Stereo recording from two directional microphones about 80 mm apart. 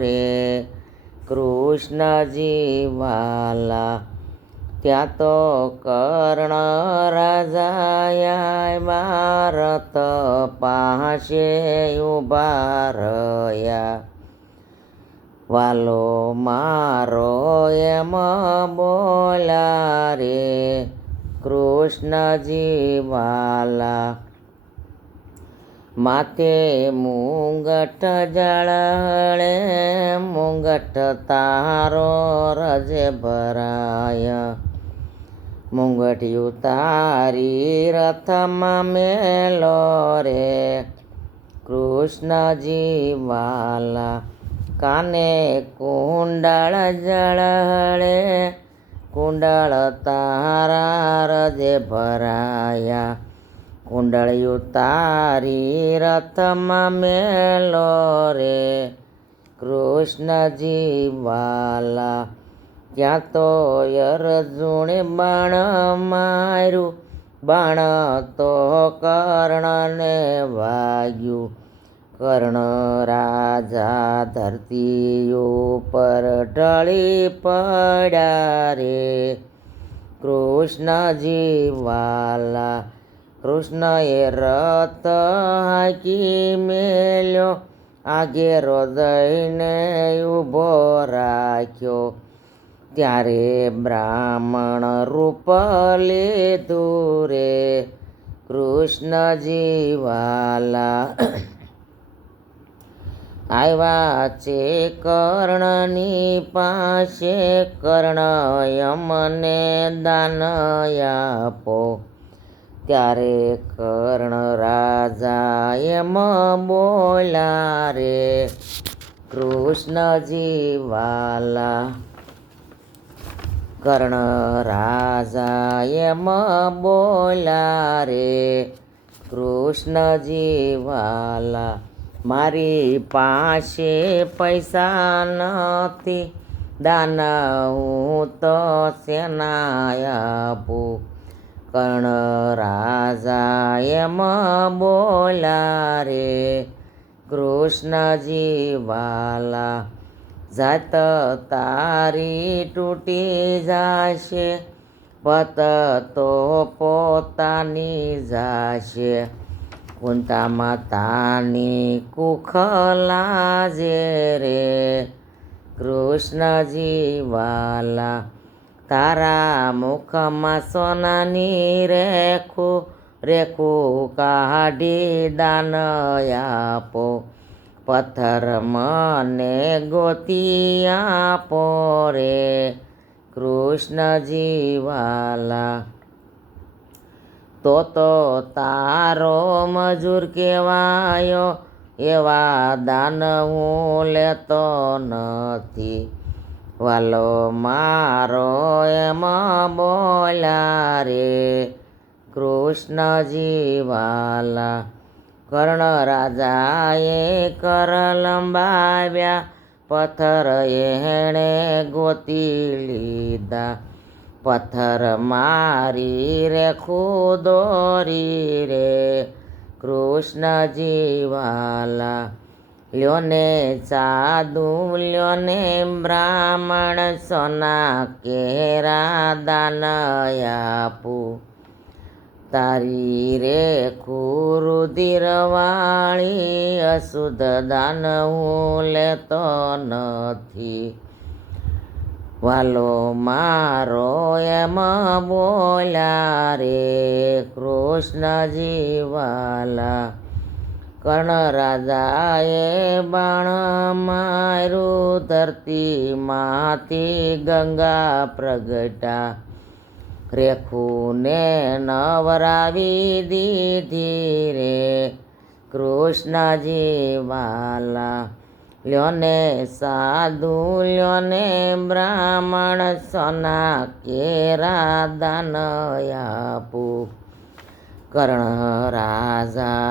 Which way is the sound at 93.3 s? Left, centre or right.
Right.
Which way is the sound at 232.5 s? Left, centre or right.
Right.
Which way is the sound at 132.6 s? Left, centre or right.
Right.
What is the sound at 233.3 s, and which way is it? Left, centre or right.
Speech, right.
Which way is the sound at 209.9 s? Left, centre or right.
Right.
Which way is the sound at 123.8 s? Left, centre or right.
Right.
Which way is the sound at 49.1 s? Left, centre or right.
Right.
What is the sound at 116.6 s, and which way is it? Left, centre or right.
Mantra, right.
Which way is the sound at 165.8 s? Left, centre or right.
Right.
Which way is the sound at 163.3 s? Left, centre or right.
Right.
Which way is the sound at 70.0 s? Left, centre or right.
Right.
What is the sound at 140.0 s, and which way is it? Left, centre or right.
Mantra, right.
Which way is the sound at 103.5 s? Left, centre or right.
Right.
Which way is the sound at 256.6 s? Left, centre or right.
Right.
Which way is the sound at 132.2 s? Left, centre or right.
Right.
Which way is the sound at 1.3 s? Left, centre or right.
Right.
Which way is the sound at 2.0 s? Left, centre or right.
Right.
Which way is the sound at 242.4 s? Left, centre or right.
Right.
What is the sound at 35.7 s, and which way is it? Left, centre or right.
Speech, right.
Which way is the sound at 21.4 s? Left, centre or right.
Right.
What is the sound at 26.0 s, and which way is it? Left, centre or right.
Speech, right.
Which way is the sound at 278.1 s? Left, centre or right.
Right.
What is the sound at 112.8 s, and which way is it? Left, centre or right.
Mantra, right.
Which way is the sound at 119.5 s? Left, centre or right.
Right.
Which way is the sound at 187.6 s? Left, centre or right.
Right.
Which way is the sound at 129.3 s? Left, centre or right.
Right.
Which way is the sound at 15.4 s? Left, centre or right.
Right.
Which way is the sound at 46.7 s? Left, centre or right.
Right.